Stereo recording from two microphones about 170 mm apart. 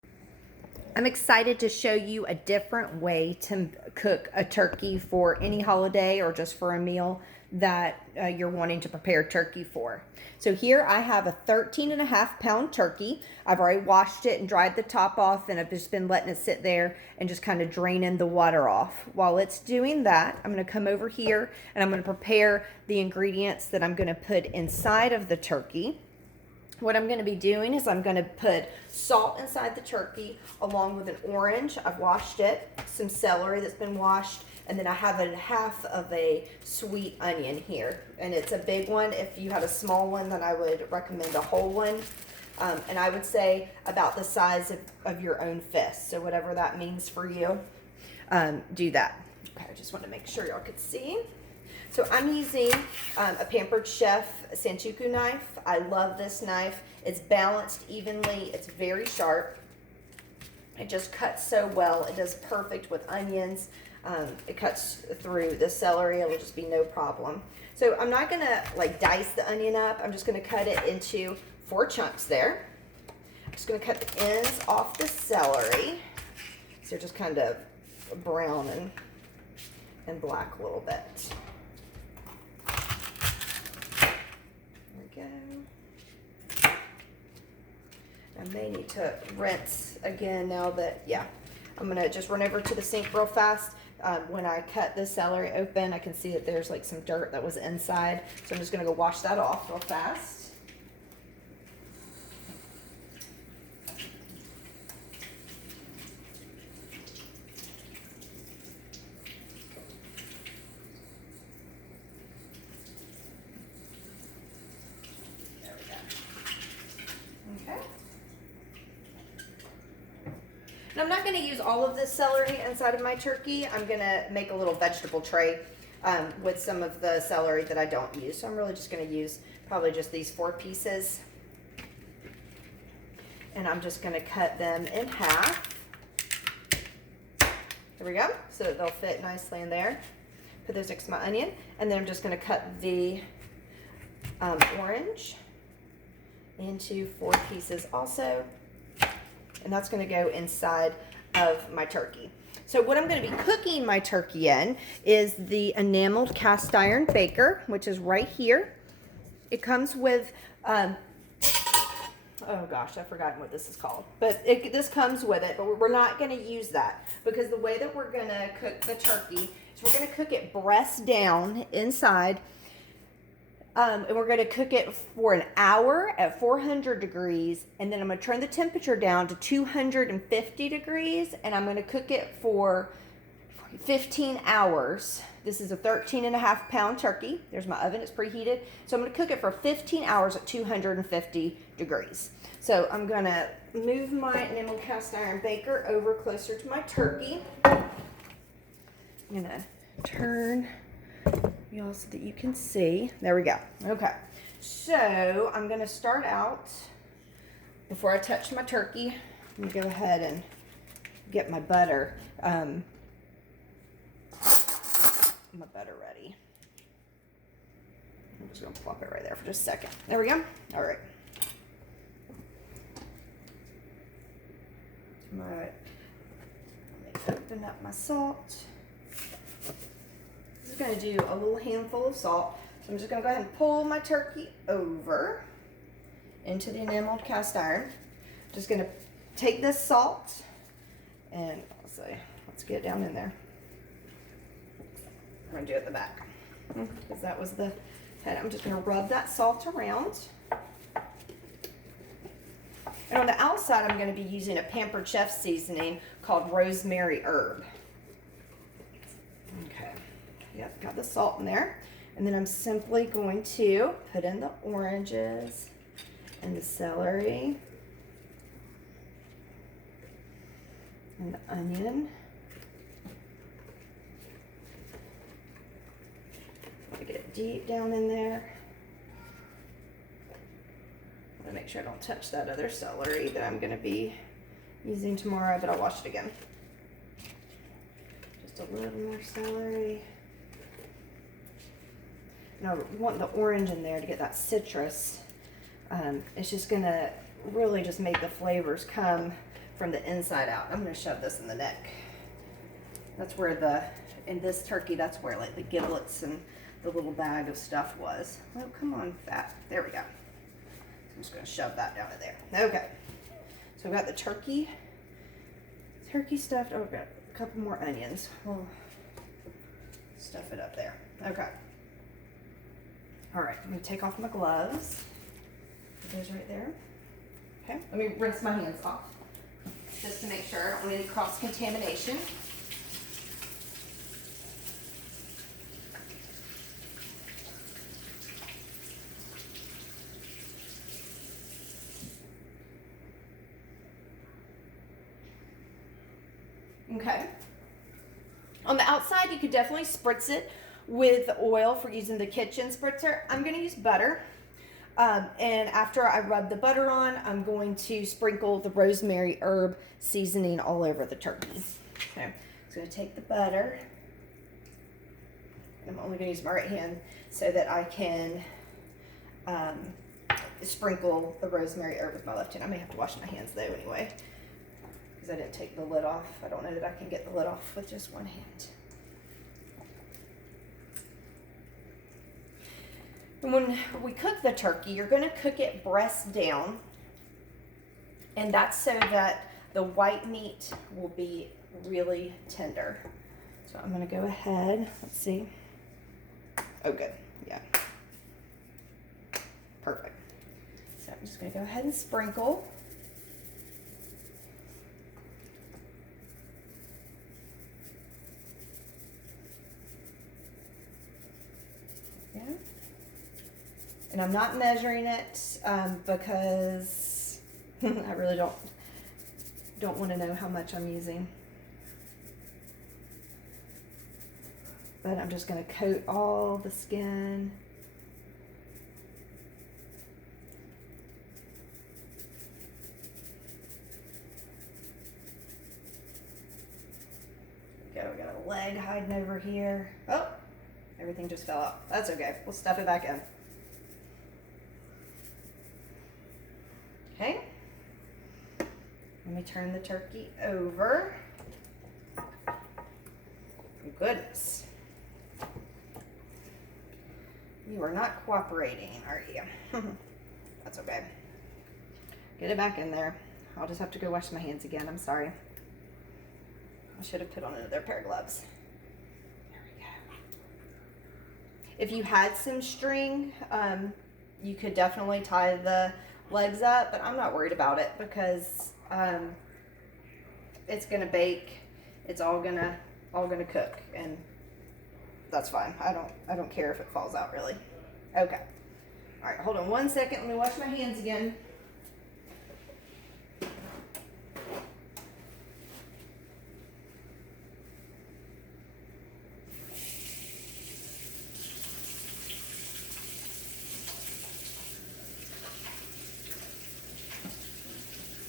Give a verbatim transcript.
I'm excited to show you a different way to cook a turkey for any holiday or just for a meal that uh, you're wanting to prepare turkey for. So here I have a thirteen and a half pound turkey. I've already washed it and dried the top off, and I've just been letting it sit there and just kind of draining the water off. While it's doing that, I'm going to come over here and I'm going to prepare the ingredients that I'm going to put inside of the turkey. What I'm going to be doing is I'm going to put salt inside the turkey along with an orange. I've washed it, some celery that's been washed, and then I have a half of a sweet onion here. And it's a big one. If you had a small one, then I would recommend a whole one. Um, and I would say about the size of, of your own fist. So whatever that means for you, um, do that. Okay, I just want to make sure y'all could see. So I'm using um, a Pampered Chef Santoku knife. I love this knife. It's balanced evenly. It's very sharp. It just cuts so well. It does perfect with onions. Um, it cuts through the celery. It'll just be no problem. So I'm not going to like dice the onion up. I'm just going to cut it into four chunks there. I'm just going to cut the ends off the celery. So they're just kind of brown and, and black a little bit. Go. I may need to rinse again now that, yeah, I'm going to just run over to the sink real fast. Um, when I cut the celery open, I can see that there's like some dirt that was inside. So I'm just going to go wash that off real fast. I'm not going to use all of this celery inside of my turkey. I'm going to make a little vegetable tray um, with some of the celery that I don't use. So I'm really just going to use probably just these four pieces. And I'm just going to cut them in half. There we go. So that they'll fit nicely in there. Put those next to my onion. And then I'm just going to cut the um, orange into four pieces also. And that's going to go inside of my turkey. So what I'm going to be cooking my turkey in is the enameled cast iron baker, which is right here. It comes with, um, oh gosh, I've forgotten what this is called. But it, this comes with it, but we're not going to use that because the way that we're going to cook the turkey is we're going to cook it breast down inside. Um, and we're going to cook it for an hour at four hundred degrees, and then I'm going to turn the temperature down to two hundred fifty degrees, and I'm going to cook it for fifteen hours. This is a thirteen and a half pound turkey. There's my oven, it's preheated. So I'm going to cook it for fifteen hours at two hundred fifty degrees. So I'm going to move my enameled cast iron baker over closer to my turkey. I'm going to turn y'all so that you can see. There we go. Okay. So I'm going to start out, before I touch my turkey, I'm going to go ahead and get my butter, um, my butter ready. I'm just going to plop it right there for just a second. There we go. All right. All right. Let me open up my salt. This is going to do a little handful of salt. So I'm just going to go ahead and pull my turkey over into the enameled cast iron. Just going to take this salt and let's see, let's get it down in there. I'm going to do it at the back because that was the head. I'm just going to rub that salt around. And on the outside, I'm going to be using a Pampered Chef seasoning called rosemary herb. Okay, yep, got the salt in there. And then I'm simply going to put in the oranges and the celery and the onion. Get it deep down in there. I'm gonna make sure I don't touch that other celery that I'm gonna be using tomorrow, but I'll wash it again. Just a little more celery. And I want the orange in there to get that citrus. Um, it's just gonna really just make the flavors come from the inside out. I'm gonna shove this in the neck. That's where the, in this turkey, that's where like the giblets and the little bag of stuff was. Oh, come on, fat. There we go. So I'm just gonna shove that down in there. Okay. So we've got the turkey, turkey stuffed. Oh, we've got a couple more onions. We'll stuff it up there. Okay. All right, I'm gonna take off my gloves. Put those right there. Okay, let me rinse my hands off just to make sure I don't want any cross-contamination. Okay. On the outside, you could definitely spritz it with oil for using the kitchen spritzer. I'm going to use butter. Um, and after I rub the butter on, I'm going to sprinkle the rosemary herb seasoning all over the turkey. Okay. I'm going to take the butter. I'm only going to use my right hand so that I can um, sprinkle the rosemary herb with my left hand. I may have to wash my hands though anyway, because I didn't take the lid off. I don't know that I can get the lid off with just one hand. And when we cook the turkey, you're going to cook it breast down, and that's so that the white meat will be really tender. So I'm going to go ahead. Let's see. Oh, good. Yeah. Perfect. So I'm just going to go ahead and sprinkle. Yeah. And I'm not measuring it um, because I really don't don't want to know how much I'm using. But I'm just going to coat all the skin. There we go. We got a leg hiding over here. Oh, everything just fell out. That's okay. We'll stuff it back in. Okay, let me turn the turkey over. Oh, goodness. You are not cooperating, are you? That's okay. Get it back in there. I'll just have to go wash my hands again. I'm sorry. I should have put on another pair of gloves. There we go. If you had some string, um, you could definitely tie the legs up, but I'm not worried about it because um, it's gonna bake. It's all gonna all gonna cook, and that's fine. I don't I don't care if it falls out really. Okay. All right, hold on one second. Let me wash my hands again.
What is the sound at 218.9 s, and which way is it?
Speech, 40° left (ahead or behind).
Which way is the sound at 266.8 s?
25° left (ahead or behind).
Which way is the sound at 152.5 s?
35° left (ahead or behind).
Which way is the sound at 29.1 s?
25° left (ahead or behind).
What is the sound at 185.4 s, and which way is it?
A woman's voice, 15° left (ahead or behind).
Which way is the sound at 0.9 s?
10° left (ahead or behind).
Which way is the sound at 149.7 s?
35° left (ahead or behind).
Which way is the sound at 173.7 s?
15° left (ahead or behind).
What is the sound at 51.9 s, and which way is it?
A woman's voice, 30° left (ahead or behind).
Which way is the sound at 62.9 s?
25° left (ahead or behind).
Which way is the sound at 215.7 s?
30° left (ahead or behind).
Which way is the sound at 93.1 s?
25° left (ahead or behind).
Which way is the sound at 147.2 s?
40° left (ahead or behind).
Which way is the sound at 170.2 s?
25° left (ahead or behind).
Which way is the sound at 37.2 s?
30° left (ahead or behind).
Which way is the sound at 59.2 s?
20° left (ahead or behind).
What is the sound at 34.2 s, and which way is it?
A woman's voice, 30° left (ahead or behind).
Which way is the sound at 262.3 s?
30° left (ahead or behind).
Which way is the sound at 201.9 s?
35° left (ahead or behind).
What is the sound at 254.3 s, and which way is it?
A woman's voice, 30° left (ahead or behind).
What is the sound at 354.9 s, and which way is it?
A woman's voice, 35° left (ahead or behind).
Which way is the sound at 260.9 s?
40° left (ahead or behind).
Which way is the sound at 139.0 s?
35° left (ahead or behind).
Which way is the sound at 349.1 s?
40° left (ahead or behind).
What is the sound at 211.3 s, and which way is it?
Speech, 45° left (ahead or behind).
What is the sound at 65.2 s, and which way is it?
A woman's voice, 25° left (ahead or behind).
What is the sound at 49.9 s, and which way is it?
A woman's voice, 25° left (ahead or behind).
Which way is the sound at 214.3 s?
20° right (ahead or behind).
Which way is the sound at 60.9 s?
25° left (ahead or behind).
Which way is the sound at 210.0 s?
45° left (ahead or behind).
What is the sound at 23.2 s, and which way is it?
A woman's voice, 10° left (ahead or behind).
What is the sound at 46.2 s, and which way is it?
A woman's voice, 30° left (ahead or behind).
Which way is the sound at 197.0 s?
30° left (ahead or behind).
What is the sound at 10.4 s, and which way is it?
A woman's voice, 25° left (ahead or behind).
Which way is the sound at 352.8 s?
40° left (ahead or behind).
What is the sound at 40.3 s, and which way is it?
A woman's voice, 25° left (ahead or behind).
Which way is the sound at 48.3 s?
15° left (ahead or behind).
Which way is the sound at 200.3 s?
10° left (ahead or behind).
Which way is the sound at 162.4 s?
30° left (ahead or behind).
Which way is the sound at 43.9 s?
30° left (ahead or behind).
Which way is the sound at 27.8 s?
35° left (ahead or behind).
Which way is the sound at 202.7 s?
10° left (ahead or behind).